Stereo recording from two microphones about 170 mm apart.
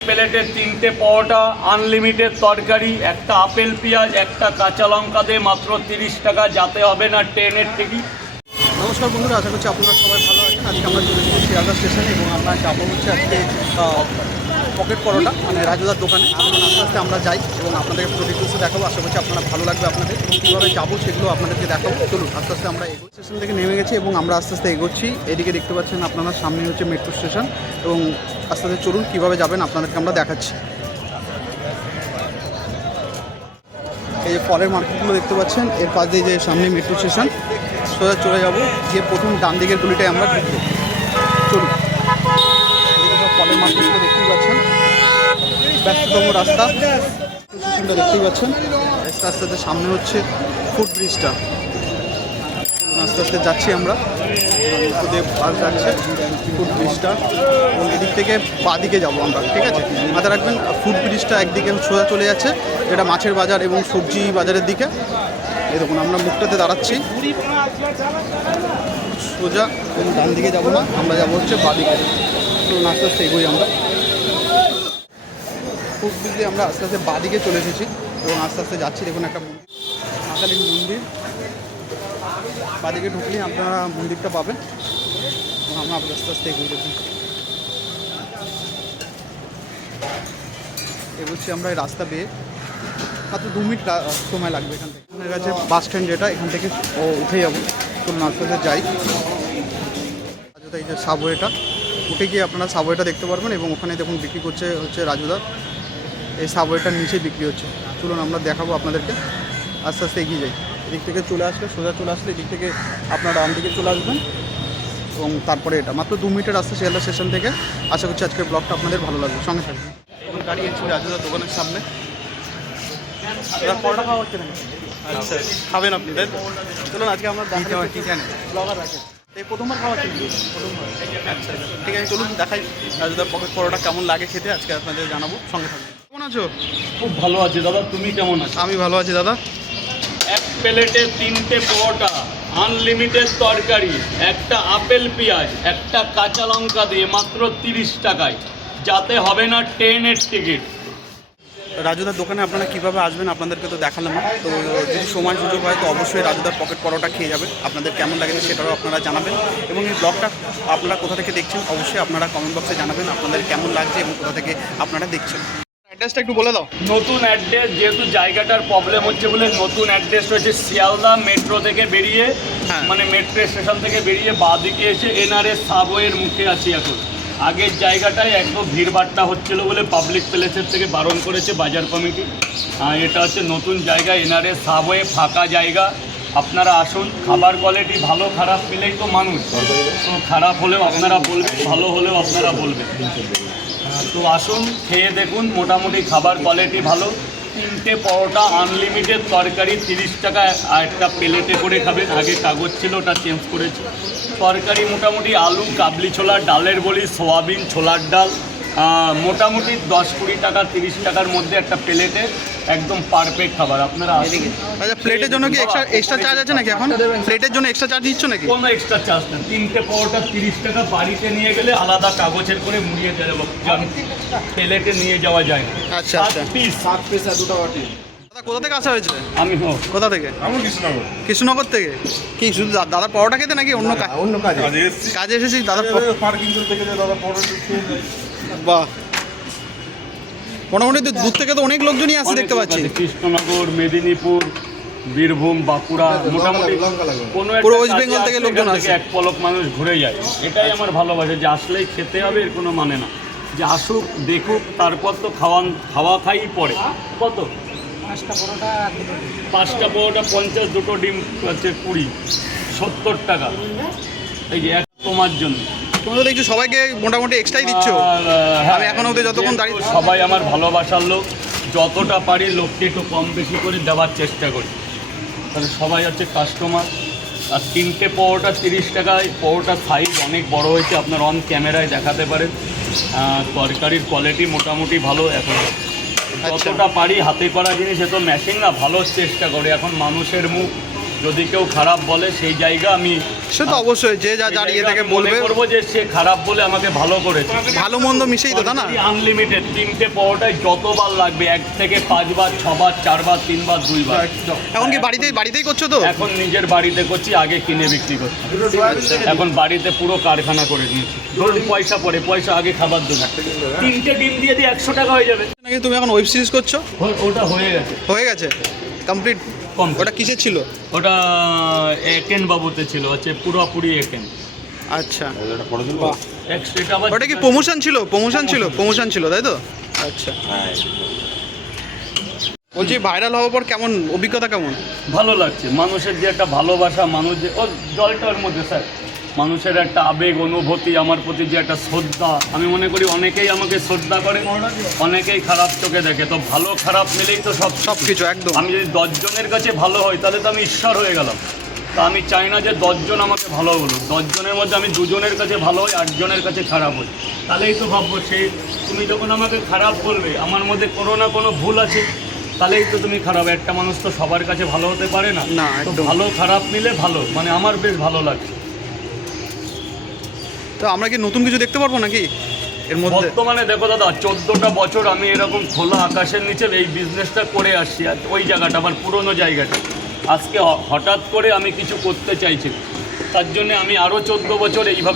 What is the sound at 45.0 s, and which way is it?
Music, 25° right (ahead or behind).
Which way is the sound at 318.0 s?
20° right (ahead or behind).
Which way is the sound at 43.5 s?
65° right (ahead or behind).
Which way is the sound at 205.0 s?
5° right (ahead or behind).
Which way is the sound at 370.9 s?
5° right (ahead or behind).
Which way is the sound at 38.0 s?
Centre (ahead or behind).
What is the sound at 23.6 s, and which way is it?
Speech, 15° left (ahead or behind).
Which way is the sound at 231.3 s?
15° right (ahead or behind).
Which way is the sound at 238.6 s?
45° right (ahead or behind).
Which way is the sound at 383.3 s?
55° right (ahead or behind).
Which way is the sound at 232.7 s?
15° right (ahead or behind).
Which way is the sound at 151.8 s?
Centre (ahead or behind).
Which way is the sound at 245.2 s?
10° right (ahead or behind).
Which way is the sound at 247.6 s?
35° right (ahead or behind).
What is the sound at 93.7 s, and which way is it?
Speech, 5° left (ahead or behind).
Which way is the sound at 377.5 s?
20° right (ahead or behind).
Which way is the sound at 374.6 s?
20° right (ahead or behind).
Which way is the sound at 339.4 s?
20° right (ahead or behind).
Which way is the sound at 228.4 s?
5° right (ahead or behind).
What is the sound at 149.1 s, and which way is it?
Speech, centre (ahead or behind).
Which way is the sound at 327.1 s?
5° right (ahead or behind).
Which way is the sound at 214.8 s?
15° right (ahead or behind).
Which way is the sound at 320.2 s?
50° right (ahead or behind).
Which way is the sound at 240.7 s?
40° right (ahead or behind).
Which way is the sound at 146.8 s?
Centre (ahead or behind).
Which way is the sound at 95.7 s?
Centre (ahead or behind).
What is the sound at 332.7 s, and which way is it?
A man's voice, 5° right (ahead or behind).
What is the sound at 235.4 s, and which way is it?
A man's voice, 20° right (ahead or behind).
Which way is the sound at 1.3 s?
15° right (ahead or behind).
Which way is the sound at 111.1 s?
15° right (ahead or behind).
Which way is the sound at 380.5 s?
5° right (ahead or behind).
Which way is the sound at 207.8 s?
15° right (ahead or behind).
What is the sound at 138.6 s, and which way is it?
Speech, 5° right (ahead or behind).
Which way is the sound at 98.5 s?
Centre (ahead or behind).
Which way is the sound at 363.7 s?
15° right (ahead or behind).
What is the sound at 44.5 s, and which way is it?
Music, 50° right (ahead or behind).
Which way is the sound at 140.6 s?
Centre (ahead or behind).